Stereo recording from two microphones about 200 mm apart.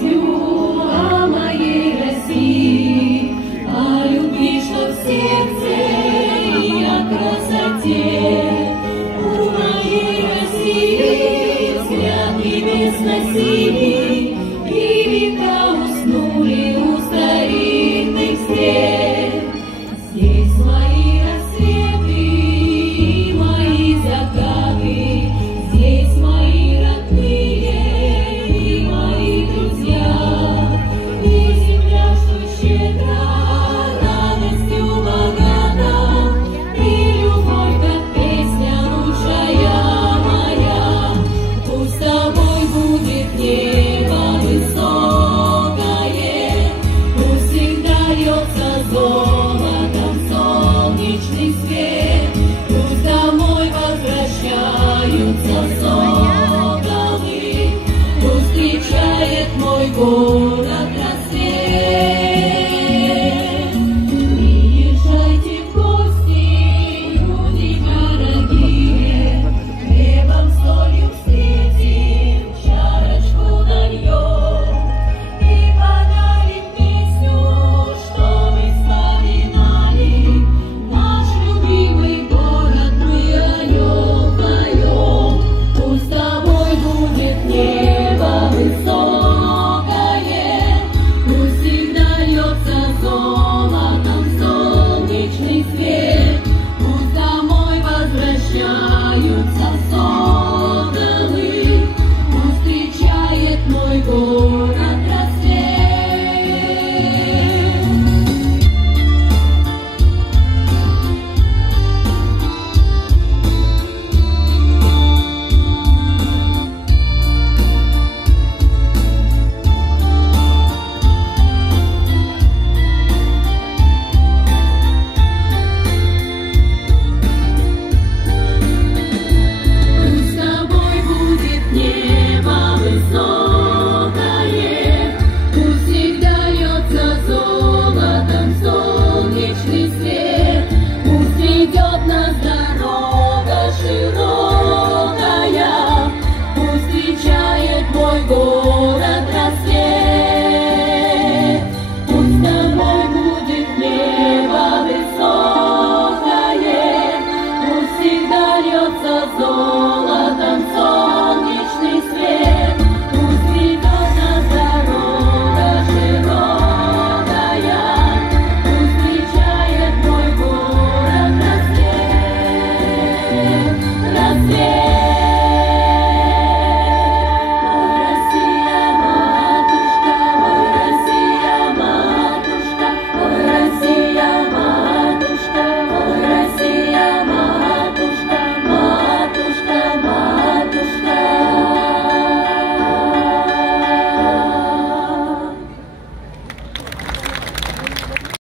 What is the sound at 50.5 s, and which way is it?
Music, 35° right (ahead or behind).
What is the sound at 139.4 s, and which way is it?
Music, 20° right (ahead or behind).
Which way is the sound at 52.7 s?
35° right (ahead or behind).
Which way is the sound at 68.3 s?
35° right (ahead or behind).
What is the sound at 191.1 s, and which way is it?
Choir, 20° right (ahead or behind).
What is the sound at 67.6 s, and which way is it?
Music, 25° left (ahead or behind).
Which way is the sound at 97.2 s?
25° right (ahead or behind).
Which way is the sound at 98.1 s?
90° right.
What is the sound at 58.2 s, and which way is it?
Music, 30° right (ahead or behind).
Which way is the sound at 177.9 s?
20° right (ahead or behind).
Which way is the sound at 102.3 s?
25° right (ahead or behind).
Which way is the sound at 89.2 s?
25° right (ahead or behind).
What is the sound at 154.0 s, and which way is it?
Music, 20° right (ahead or behind).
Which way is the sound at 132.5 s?
70° left (ahead or behind).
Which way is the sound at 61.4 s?
30° right (ahead or behind).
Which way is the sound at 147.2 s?
20° right (ahead or behind).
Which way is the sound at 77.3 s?
25° right (ahead or behind).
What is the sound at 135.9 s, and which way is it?
Music, 20° right (ahead or behind).